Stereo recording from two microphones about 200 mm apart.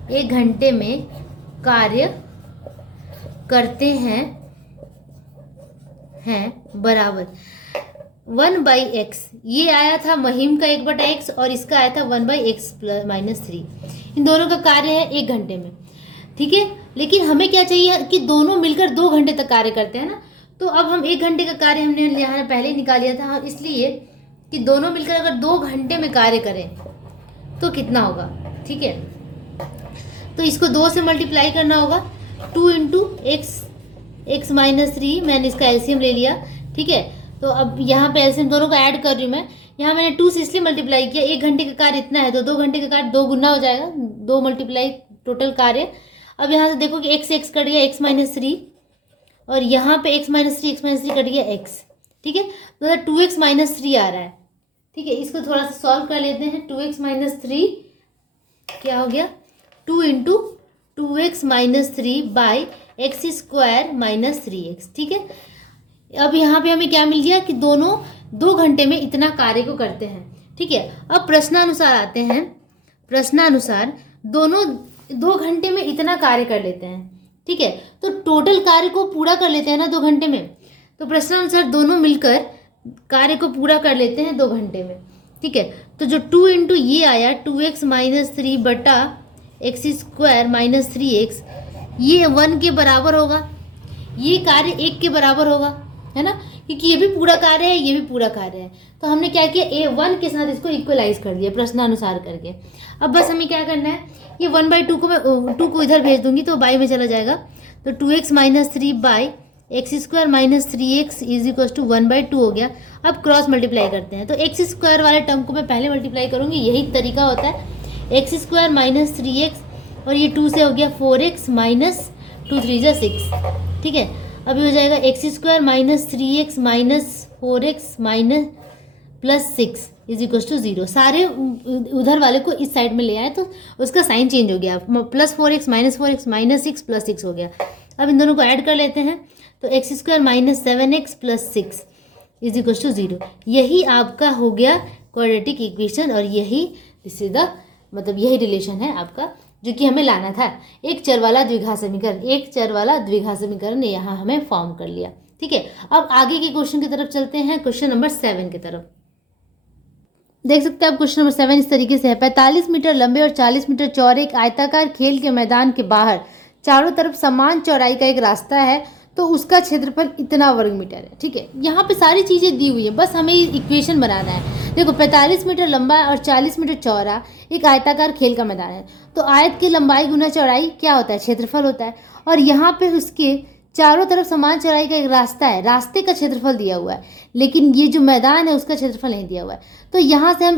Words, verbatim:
एक घंटे में कार्य करते हैं हैं बराबर वन बाई एक्स। ये आया था महिम का एक बटा एक्स और इसका आया था one by x plus minus three. इन दोनों का कार्य है एक घंटे में, ठीक है। लेकिन हमें क्या चाहिए कि दोनों मिलकर दो घंटे तक कार्य करते हैं ना। तो अब हम एक घंटे का कार्य हमने यहाँ पहले ही निकाल लिया था, इसलिए कि दोनों मिलकर अगर दो घंटे में कार्य करें तो कितना होगा, ठीक है। तो इसको दो से मल्टीप्लाई करना होगा, two into x x minus three, मैंने इसका एलसीएम ले लिया, ठीक है। तो अब यहाँ पे एलसीएम दोनों का ऐड कर रही हूँ मैं। यहाँ मैंने टू से इसलिए मल्टीप्लाई किया, एक घंटे का कार्य इतना है तो दो घंटे का कार्य दो गुना हो जाएगा, दो मल्टीप्लाई टोटल कार्य। अब यहाँ से देखो कि एक्स एक्स कट गया, एक्स माइनस थ्री, और यहाँ पे x minus three x minus three cut गया एक्स, ठीक है। तो टू एक्स माइनस थ्री आ रहा है, ठीक है। इसको थोड़ा सा सॉल्व कर लेते हैं। टू एक्स माइनस थ्री क्या हो गया, two into two x minus three by x square minus three x, ठीक है। अब यहाँ पे हमें क्या मिल गया कि दोनों दो घंटे में इतना कार्य को करते हैं, ठीक है। अब प्रश्नानुसार आते हैं। प्रश्नानुसार दोनों दो घंटे में इतना कार्य कर लेते हैं, ठीक है। तो टोटल कार्य को पूरा कर लेते हैं ना दो घंटे में। तो प्रश्नानुसार दोनों मिलकर कार्य को पूरा कर लेते हैं दो घंटे में, ठीक है। तो जो टू इंटू ये आया टू एक्स माइनस थ्री बटा x square minus three x, ये वन के बराबर होगा, ये कार्य एक के बराबर होगा, है ना, क्योंकि ये भी पूरा कार्य है ये भी पूरा कार्य है। तो हमने क्या किया, ए वन के साथ इसको इक्वलाइज कर दिया प्रश्नानुसार करके। अब बस हमें क्या करना है, ये वन बाई टू को मैं टू को इधर भेज दूंगी तो बाई में चला जाएगा। तो to x minus three by x square minus three x is equal to one by two हो गया। अब क्रॉस मल्टीप्लाई करते हैं, तो एक्स स्क्वायर वाले टर्म को मैं पहले मल्टीप्लाई करूँगी, यही तरीका होता है। X square minus three x और ये टू से हो गया four x minus two three जा सिक्स, ठीक है। अभी हो जाएगा x square minus three x minus four x minus plus six is equal to zero. सारे उधर वाले को इस साइड में ले आए तो उसका साइन चेंज हो गया, plus four x minus four x minus six plus six हो गया। अब इन दोनों को ऐड कर लेते हैं, तो x square minus seven x plus six is equal to zero. यही आपका हो गया क्वाड्रेटिक इक्वेशन, और यही दिस इज द मतलब यही रिलेशन है आपका जो कि हमें लाना था। एक चर वाला द्विघात समीकरण, एक चर वाला द्विघात समीकरण ने यहाँ हमें फॉर्म कर लिया, ठीक है। अब आगे के क्वेश्चन की तरफ चलते हैं, क्वेश्चन नंबर सेवन की तरफ। देख सकते हैं आप क्वेश्चन नंबर सेवन इस तरीके से है। पैंतालीस मीटर लंबे और चालीस मीटर चौड़े एक आयताकार खेल के मैदान के बाहर चारों तरफ समान चौड़ाई का एक रास्ता है, तो उसका क्षेत्रफल इतना वर्ग मीटर है, ठीक है। यहाँ पे सारी चीज़ें दी हुई है, बस हमें इक्वेशन बनाना है। देखो पैंतालीस मीटर लंबा और चालीस मीटर चौड़ा एक आयताकार खेल का मैदान है, तो आयत की लंबाई गुना चौड़ाई क्या होता है, क्षेत्रफल होता है। और यहाँ पे उसके चारों तरफ समान चौड़ाई का एक रास्ता है, रास्ते का क्षेत्रफल दिया हुआ है, लेकिन ये जो मैदान है उसका क्षेत्रफल नहीं दिया हुआ है। तो यहाँ से हम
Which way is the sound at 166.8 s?
15° left (ahead or behind).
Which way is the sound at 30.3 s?
40° left (ahead or behind).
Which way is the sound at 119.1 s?
30° left (ahead or behind).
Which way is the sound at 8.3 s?
40° left (ahead or behind).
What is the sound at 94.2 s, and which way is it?
A woman's voice, 30° left (ahead or behind).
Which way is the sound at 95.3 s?
35° left (ahead or behind).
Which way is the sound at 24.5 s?
50° left (ahead or behind).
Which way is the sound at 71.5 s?
40° left (ahead or behind).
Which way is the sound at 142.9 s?
35° left (ahead or behind).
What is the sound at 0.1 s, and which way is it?
A woman's voice, 50° left (ahead or behind).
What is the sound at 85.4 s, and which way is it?
A woman's voice, 40° left (ahead or behind).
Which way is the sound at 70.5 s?
30° left (ahead or behind).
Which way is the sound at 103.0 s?
40° left (ahead or behind).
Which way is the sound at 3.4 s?
50° left (ahead or behind).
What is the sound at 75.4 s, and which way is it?
A woman's voice, 20° left (ahead or behind).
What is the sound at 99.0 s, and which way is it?
A woman's voice, 20° left (ahead or behind).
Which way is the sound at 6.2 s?
45° left (ahead or behind).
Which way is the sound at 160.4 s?
20° left (ahead or behind).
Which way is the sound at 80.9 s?
40° left (ahead or behind).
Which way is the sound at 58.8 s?
40° left (ahead or behind).